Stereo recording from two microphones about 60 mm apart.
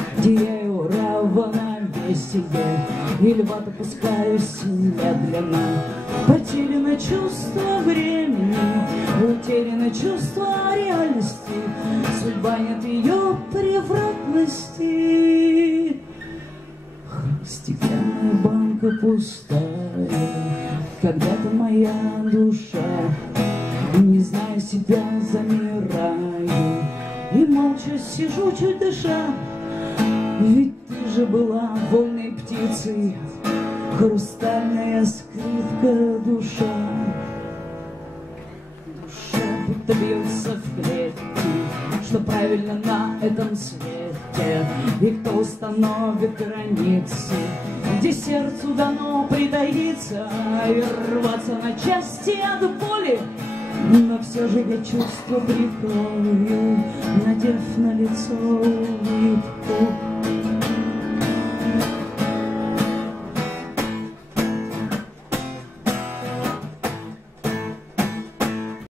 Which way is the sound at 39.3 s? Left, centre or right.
Right.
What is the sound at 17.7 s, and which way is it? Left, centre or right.
Music, right.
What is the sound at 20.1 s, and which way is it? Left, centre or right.
Music, right.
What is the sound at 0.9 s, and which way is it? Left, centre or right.
Music, right.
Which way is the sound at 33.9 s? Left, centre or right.
Right.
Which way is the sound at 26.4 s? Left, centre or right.
Right.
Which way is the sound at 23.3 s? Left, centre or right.
Right.